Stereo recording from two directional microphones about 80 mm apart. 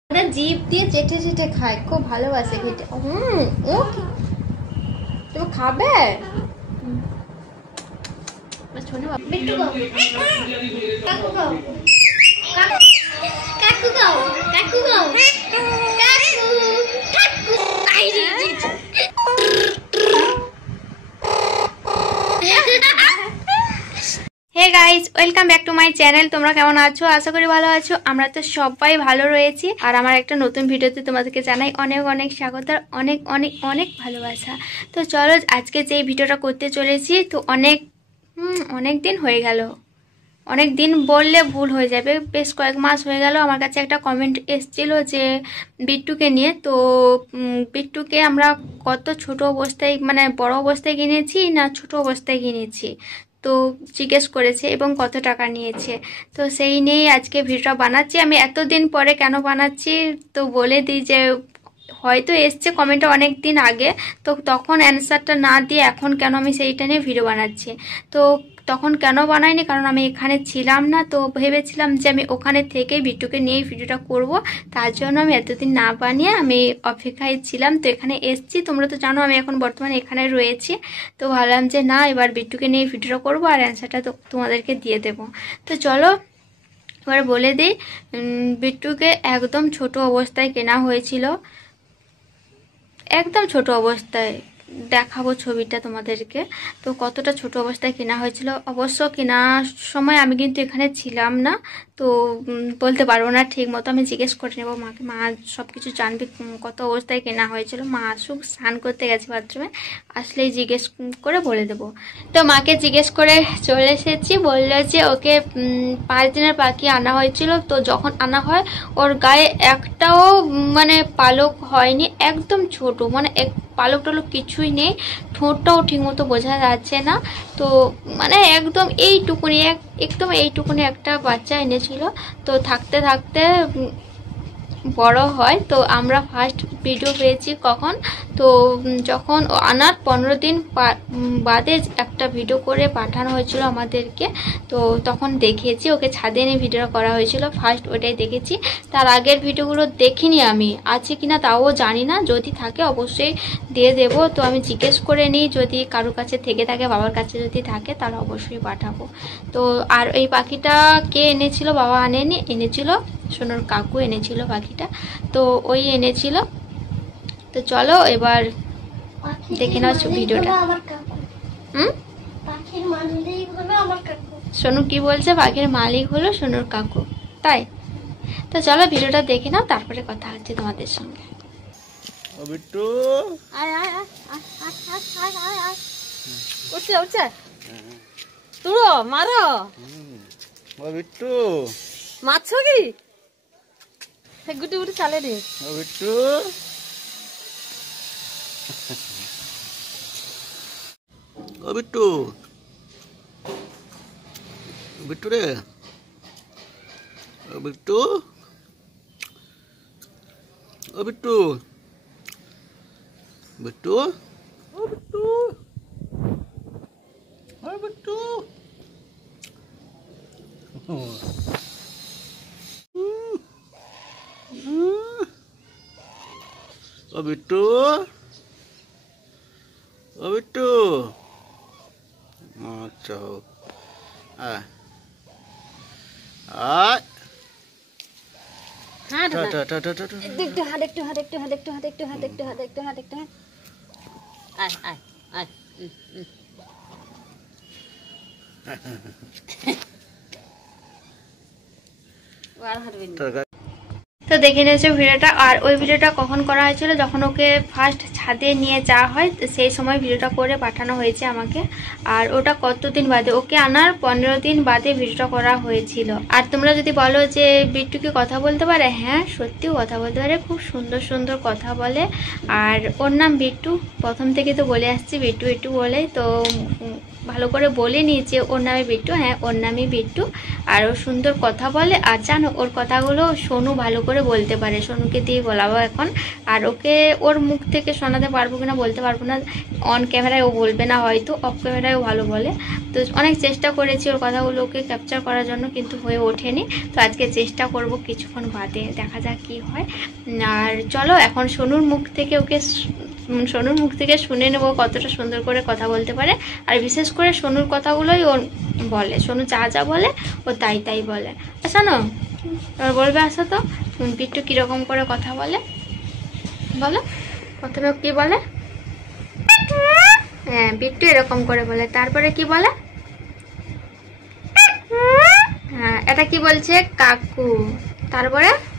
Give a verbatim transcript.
জিভ দিয়ে চেটে চেটে খায়, খুব ভালোবাসে খেতে। হুম ও তুমি খাবে? বিট্টু খাও, কাকু খাও, কাকু খাও, কাকু খাও, কাকু কাকু আইরি hey guys, welcome back to my channel. তোমরা কেমন আছো? আশা করি ভালো আছো। আমরা তো সবাই ভালো রয়েছি। আর আমার একটা নতুন ভিডিওতে তোমাদেরকে জানাই অনেক অনেক স্বাগত আর অনেক অনেক অনেক ভালোবাসা। তো চলো আজকে যে ভিডিওটা করতে চলেছি, তো অনেক অনেক দিন হয়ে গেল, অনেক দিন বললে ভুল হয়ে যাবে, বেশ কয়েক মাস হয়ে গেল। আমার কাছে একটা কমেন্ট এসেছিল যে বিট্টুকে নিয়ে। তো বিট্টুকে আমরা কত ছোট অবস্থায়, মানে বড় অবস্থায় কিনেছি না ছোট অবস্থায় কিনেছি, তো জিজ্ঞেস করেছে এবং কত টাকা নিয়েছে। তো সেই নিয়েই আজকে ভিডিওটা বানাচ্ছি। আমি এতদিন পরে কেন বানাচ্ছি তো বলে দিই যে হয়তো এসছে কমেন্টটা অনেক দিন আগে, তো তখন অ্যান্সারটা না দিয়ে এখন কেন আমি সেইটা নিয়ে ভিডিও বানাচ্ছি। তো তখন কেন বানাইনি, কারণ আমি এখানে ছিলাম না, তো ভেবেছিলাম যে আমি ওখানে থেকে বিট্টুকে নিয়েই ভিডিওটা করব। তার জন্য আমি এতদিন না বানিয়ে আমি অপেক্ষায় ছিলাম। তো এখানে এসছি, তোমরা তো জানো আমি এখন বর্তমানে এখানে রয়েছি। তো ভাবলাম যে না, এবার বিট্টুকে নিয়ে ভিডিওটা করব আর অ্যান্সারটা তো তোমাদেরকে দিয়ে দেব। তো চলো এবার বলে দিই, বিট্টুকে একদম ছোট অবস্থায় কেনা হয়েছিল, একদম ছোট অবস্থায়। দেখাবো ছবিটা তোমাদেরকে, তো কতটা ছোট অবস্থায় কেনা হয়েছিল। অবশ্য কেনার সময় আমি কিন্তু এখানে ছিলাম না, তো বলতে পারবো না ঠিক মতো। আমি জিজ্ঞেস করে নেবো মাকে, মা সব কিছু জানবে কত অবস্থায় কেনা হয়েছিল। মা আসুক, স্নান করতে গেছে বাথরুমে, আসলেই জিজ্ঞেস করে বলে দেবো। তো মাকে জিজ্ঞেস করে চলে এসেছি। বললো যে ওকে পাঁচ দিনের পাখি আনা হয়েছিল, তো যখন আনা হয় ওর গায়ে একটাও মানে পালক হয়নি, একদম ছোট, মানে এক পালক টালক কিছুই নেই, ঠোঁটটাও ঠিক মতো বোঝা যাচ্ছে না। তো মানে একদম এইটুকুনি, এক একদম এইটুকুনি একটা বাচ্চা এনেছিল। তো থাকতে থাকতে বড় হয়। তো আমরা ফার্স্ট ভিডিও পেয়েছি কখন, তো যখন আনার পনেরো দিন বাদে একটা ভিডিও করে পাঠানো হয়েছিল আমাদেরকে। তো তখন দেখিয়েছি, ওকে ছাদে এনে ভিডিও করা হয়েছিল, ফার্স্ট ওইটাই দেখেছি। তার আগের ভিডিওগুলো দেখিনি আমি, আছে কিনা তাও জানি না, যদি থাকে অবশ্যই দিয়ে দেব। তো আমি জিজ্ঞেস করে নিই, যদি কারোর কাছে থেকে থাকে, বাবার কাছে যদি থাকে তাহলে অবশ্যই পাঠাবো। তো আর এই পাখিটা কে এনেছিল? বাবা আনেনি, এনেছিল সোনার কাকু এনেছিল পাখিটা, তো ওই এনেছিল। তো চলো এবার দেখে নাও ভিডিওটা। হুম সোনু কি বলছে? পাখির মালিক হলো সোনুর কাকু, তাই? তো চলো ভিডিওটা দেখে নাও, তারপরে কথা হচ্ছে তোমাদের সঙ্গে। ओ बिट्टू आय आय आय आय आय आय उठे उठे तुड़ो मारो ओ बिट्टू माछो की हे गुटी गुटी चले दे ओ बिट्टू ओ बिट्टू बिट्टू रे ओ बिट्टू ओ बिट्टू बिट्टू ओ बिट्टू ओ बिट्टू ओ बिट्टू ओ बिट्टू अच्छा हो आ आ हाँ टा टा टा टा टा देख तो हाँ देख तो हाँ देख तो हाँ देख तो हाँ देख तो हाँ देख तो हाँ देख तो हाँ देख तो आय आय आय तो देखे নিয়েছে ভিডিওটা আর ওই ভিডিওটা কখন করা হয়েছিল যখন ওকে ফার্স্ট ছাদে নিয়ে যাওয়া হয় সেই সময় ভিডিওটা করে পাঠানো হয়েছে আমাকে আর ওটা কতদিন বাদে ওকে আনার পনেরো দিন বাদে ভিডিওটা করা হয়েছিল আর তোমরা যদি বলো যে বিট্টু কি কথা বলতে পারে হ্যাঁ সত্যিও কথা বলতে পারে খুব সুন্দর সুন্দর কথা বলে আর ওর নাম বিট্টু প্রথম থেকে তো বলে আসছি বিট্টু বিট্টু বলে তো ভালো করে বলে নিয়েছে ওর নামে বিট্টু হ্যাঁ ওর নামই বিট্টু আর ও সুন্দর কথা বলে আর জানো ওর কথাগুলো সোনু ভালো করে বলতে পারে সোনুকে দিয়ে বলাবো এখন আর ওকে ওর মুখ থেকে শোনাতে পারবো কিনা বলতে পারবো না অন ক্যামেরায় ও বলবে না হয়তো অফ ক্যামেরায় ও ভালো বলে তো অনেক চেষ্টা করেছি ওর কথাগুলোকে ক্যাপচার করার জন্য কিন্তু হয়ে ওঠেনি তো আজকে চেষ্টা করব কিছুক্ষণ বাদে দেখা যাক কি হয় আর চলো এখন সোনুর মুখ থেকে ওকে সোনুর মুখ থেকে শুনে নেব কতটা সুন্দর করে কথা বলতে পারে আর বিশেষ করে সোনুর কথাগুলোই ও বলে সোনু যা যা বলে ও তাই তাই বলে আচ্ছা না আর বলবে আসো তো বিট্টু কিরকম করে কথা বলে বলো প্রথমে কি বলে হ্যাঁ বিট্টু এরকম করে বলে তারপরে কি বলে হ্যাঁ এটা কি বলছে কাকু তারপরে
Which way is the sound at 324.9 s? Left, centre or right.
Right.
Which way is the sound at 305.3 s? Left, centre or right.
Centre.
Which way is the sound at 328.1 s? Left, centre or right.
Right.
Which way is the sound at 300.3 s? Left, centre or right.
Centre.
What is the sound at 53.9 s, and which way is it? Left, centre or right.
A woman's voice, right.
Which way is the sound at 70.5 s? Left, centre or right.
Right.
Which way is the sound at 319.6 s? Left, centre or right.
Right.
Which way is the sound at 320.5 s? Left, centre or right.
Right.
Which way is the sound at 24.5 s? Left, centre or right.
Centre.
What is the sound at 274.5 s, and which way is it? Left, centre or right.
A woman's voice, centre.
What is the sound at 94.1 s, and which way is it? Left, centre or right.
A woman's voice, right.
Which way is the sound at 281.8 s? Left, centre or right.
Centre.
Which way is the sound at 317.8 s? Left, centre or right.
Right.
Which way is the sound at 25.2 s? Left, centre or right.
Centre.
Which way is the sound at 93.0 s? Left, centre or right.
Right.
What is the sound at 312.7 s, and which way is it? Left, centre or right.
A woman's voice, centre.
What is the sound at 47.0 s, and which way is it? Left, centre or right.
A woman's voice, right.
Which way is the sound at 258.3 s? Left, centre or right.
Right.